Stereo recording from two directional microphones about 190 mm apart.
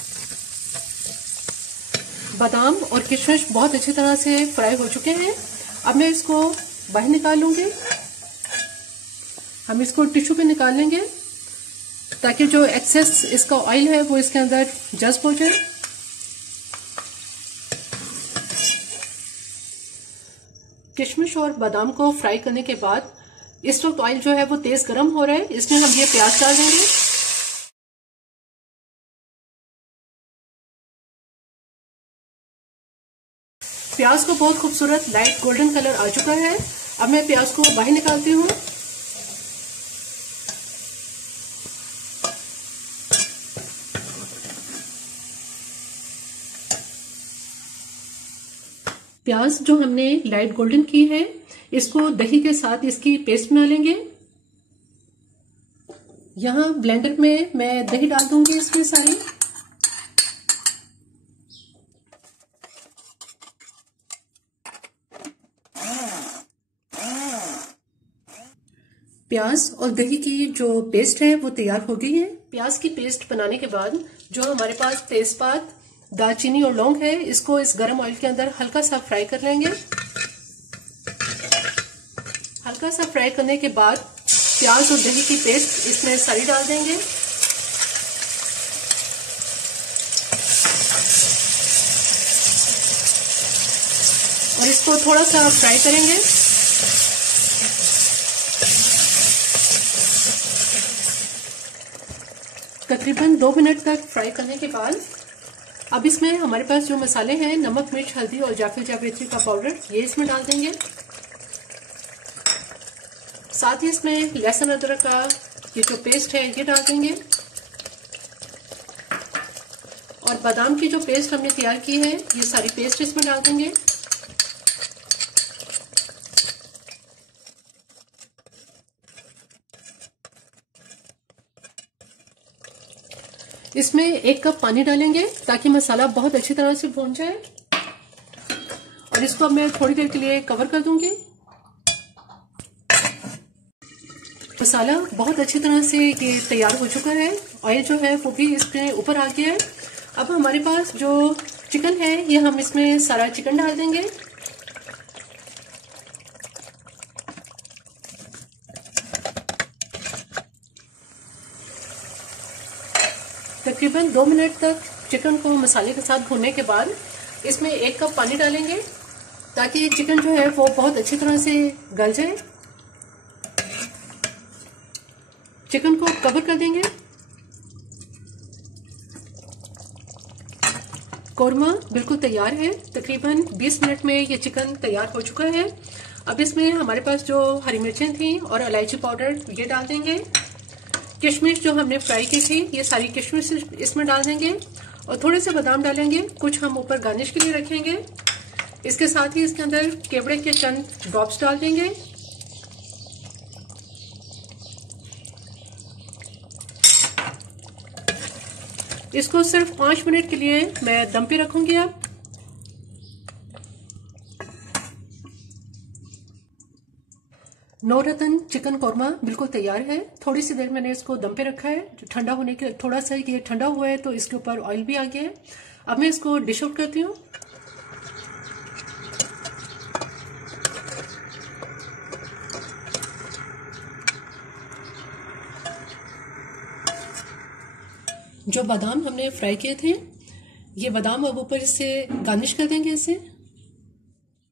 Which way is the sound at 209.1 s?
45° right (ahead or behind).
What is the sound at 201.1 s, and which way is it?
Speech, 45° right (ahead or behind).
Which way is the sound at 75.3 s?
45° right (ahead or behind).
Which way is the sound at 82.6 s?
45° right (ahead or behind).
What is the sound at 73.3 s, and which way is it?
Speech, 45° right (ahead or behind).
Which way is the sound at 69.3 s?
15° right (ahead or behind).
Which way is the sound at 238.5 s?
40° left (ahead or behind).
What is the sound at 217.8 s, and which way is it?
Speech, 50° right (ahead or behind).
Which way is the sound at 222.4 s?
50° right (ahead or behind).